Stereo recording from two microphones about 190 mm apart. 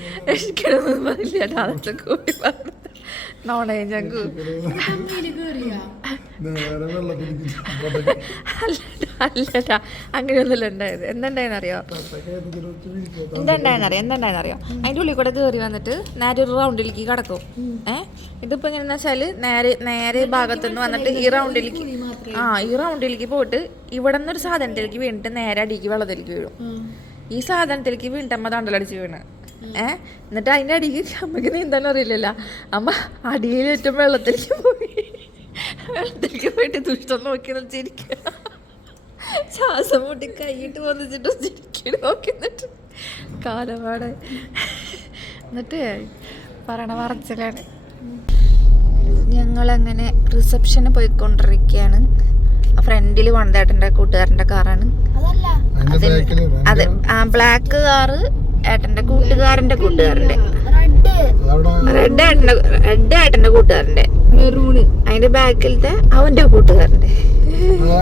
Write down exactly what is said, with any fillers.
അല്ലടാ അങ്ങനെയൊന്നുമല്ല ഉണ്ടായത്. എന്തുണ്ടായെന്നറിയോ എന്താണ്ടായെന്നറിയോ എന്താണ്ടായെന്നറിയോ അതിൻ്റെ ഉള്ളിൽ കൂടെ കയറി വന്നിട്ട് നേരെ ഒരു റൗണ്ടിലേക്ക് കിടക്കും. ഏഹ് ഇതിപ്പോൾ എങ്ങനെയാണെന്ന് വെച്ചാൽ നേരെ നേരെ ഭാഗത്തുനിന്ന് വന്നിട്ട് ഈ റൗണ്ടിലേക്ക് ആ ഈ റൗണ്ടിലേക്ക് പോയിട്ട് ഇവിടെ നിന്നൊരു സാധനത്തിലേക്ക് വീണിട്ട് നേരെ അടിക്ക് വെള്ളത്തിലേക്ക് വീഴും. ഈ സാധനത്തിലേക്ക് വീണിട്ട് അമ്മ തണ്ടലടിച്ച് വീണ്. ഏഹ് എന്നിട്ട് അതിൻ്റെ അടിക്ക് അമ്മയ്ക്ക് നീന്താൻ അറിയില്ലല്ലോ. അമ്മ അടിയിൽ ഏറ്റവും വെള്ളത്തിലേക്ക് പോയി വെള്ളത്തിലേക്ക് പോയിട്ട് ദുഷ്ടം നോക്കി ചിരിക്കുക. ശ്വാസം മുട്ടി കൈയിട്ട് വന്നിട്ട് ചിരിക്കണ നോക്കി എന്നിട്ട് കാലപാട് എന്നിട്ട് പറയണ പറച്ചിലാണ്. ഞങ്ങളങ്ങനെ റിസപ്ഷന് പോയിക്കൊണ്ടിരിക്കുകയാണ്. ഫ്രണ്ടിൽ വന്നേട്ടൻ്റെ കൂട്ടുകാരൻ്റെ കാറാണ്. അതെ ആ ബ്ലാക്ക് കാറ് ഏട്ടൻ്റെ കൂട്ടുകാരൻ്റെ കൂട്ടുകാരൻ്റെ റെഡ് ഏട്ടൻ്റെ റെഡ് ഏട്ടൻ്റെ കൂട്ടുകാരൻ്റെ അതിന്റെ ബാക്കിലത്തെ അവന്റെ കൂട്ടുകാരൻ്റെ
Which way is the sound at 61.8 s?
5° left (ahead or behind).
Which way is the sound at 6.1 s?
5° left (ahead or behind).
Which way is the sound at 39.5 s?
30° left (ahead or behind).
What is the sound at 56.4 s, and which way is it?
Speech, 10° left (ahead or behind).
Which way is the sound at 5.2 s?
80° left.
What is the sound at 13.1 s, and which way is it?
A woman's voice, 30° left (ahead or behind).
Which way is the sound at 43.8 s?
10° left (ahead or behind).